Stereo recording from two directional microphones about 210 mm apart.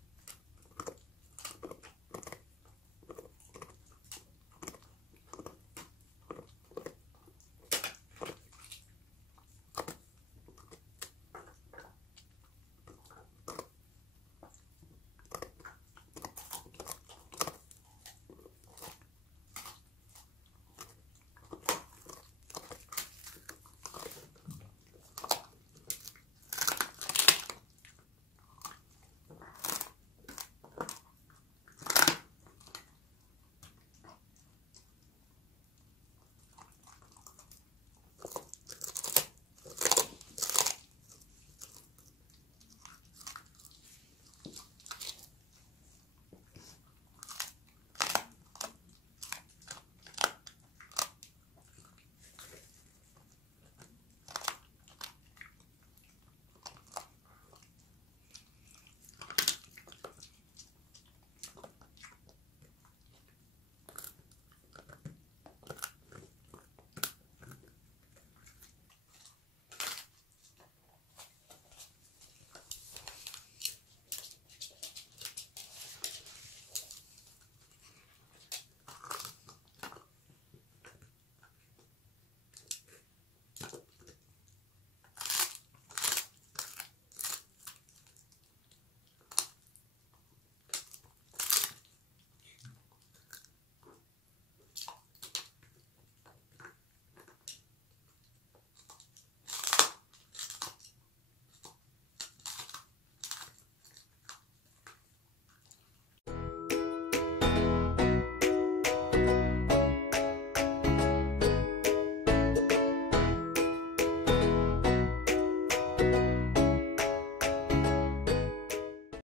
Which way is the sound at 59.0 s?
15° left (ahead or behind).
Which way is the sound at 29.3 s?
15° left (ahead or behind).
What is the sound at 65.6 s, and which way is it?
Crunch, 20° right (ahead or behind).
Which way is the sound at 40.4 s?
15° right (ahead or behind).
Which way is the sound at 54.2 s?
15° right (ahead or behind).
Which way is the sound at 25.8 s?
15° right (ahead or behind).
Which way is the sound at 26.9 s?
10° left (ahead or behind).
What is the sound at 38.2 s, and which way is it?
Biting, centre (ahead or behind).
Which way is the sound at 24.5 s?
5° left (ahead or behind).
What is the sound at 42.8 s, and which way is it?
Biting, 15° right (ahead or behind).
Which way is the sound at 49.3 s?
15° right (ahead or behind).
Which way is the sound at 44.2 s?
Centre (ahead or behind).